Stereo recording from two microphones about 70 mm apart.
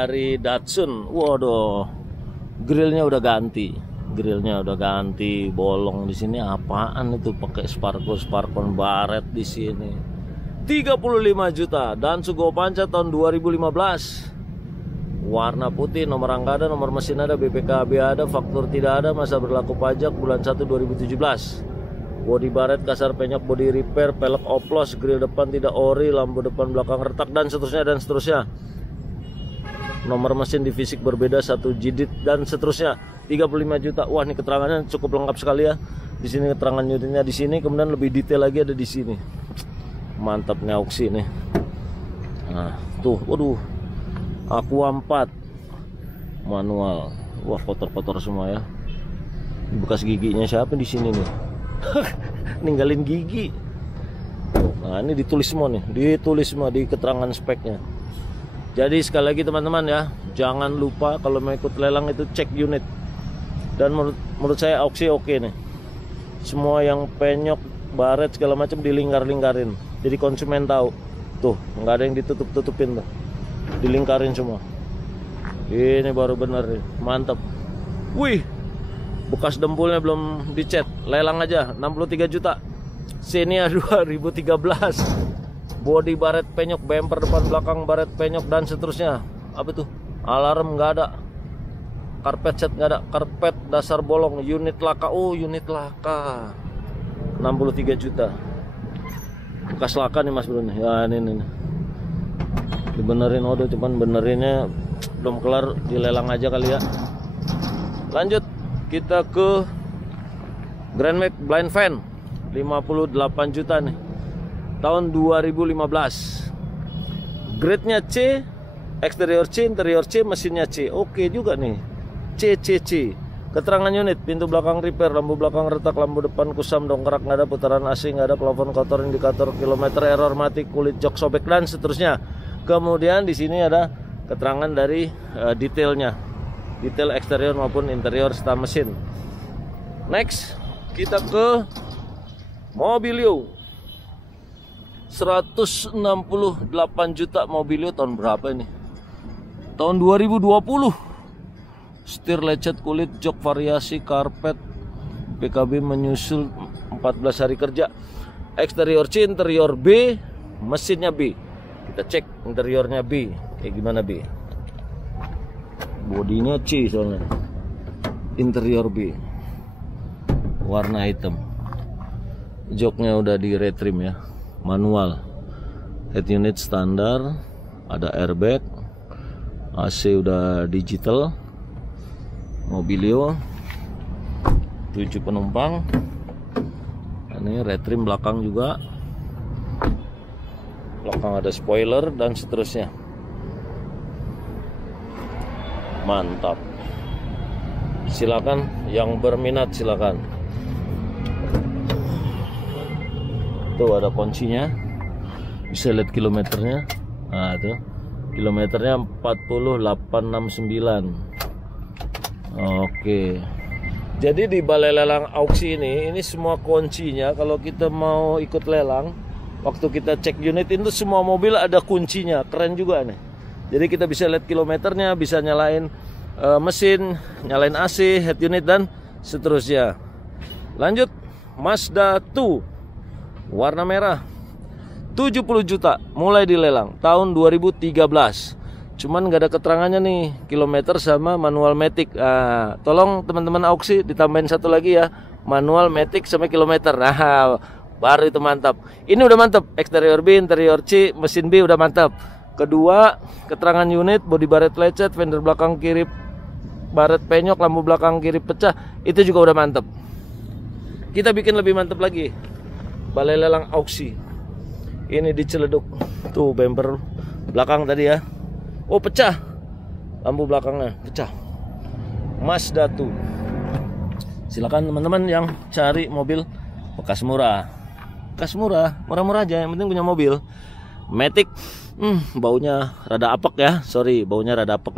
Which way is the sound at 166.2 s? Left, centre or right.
Left.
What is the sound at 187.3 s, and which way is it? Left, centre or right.
Speech, centre.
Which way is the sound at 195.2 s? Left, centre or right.
Centre.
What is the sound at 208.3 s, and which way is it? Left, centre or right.
Speech, right.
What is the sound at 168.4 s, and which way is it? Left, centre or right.
Speech, centre.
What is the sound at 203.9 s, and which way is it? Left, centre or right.
Speech, centre.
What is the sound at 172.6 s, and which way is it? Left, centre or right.
Speech, centre.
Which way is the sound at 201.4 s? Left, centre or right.
Left.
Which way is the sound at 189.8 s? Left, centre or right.
Left.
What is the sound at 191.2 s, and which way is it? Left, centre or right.
Speech, centre.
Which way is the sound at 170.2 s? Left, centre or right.
Centre.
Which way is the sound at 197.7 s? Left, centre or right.
Centre.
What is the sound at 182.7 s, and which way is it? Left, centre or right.
Speech, centre.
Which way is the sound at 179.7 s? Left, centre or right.
Centre.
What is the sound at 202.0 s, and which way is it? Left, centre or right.
Vehicle, centre.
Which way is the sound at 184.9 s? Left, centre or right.
Centre.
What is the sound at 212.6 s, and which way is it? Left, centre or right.
Speech, centre.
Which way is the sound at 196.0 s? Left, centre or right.
Centre.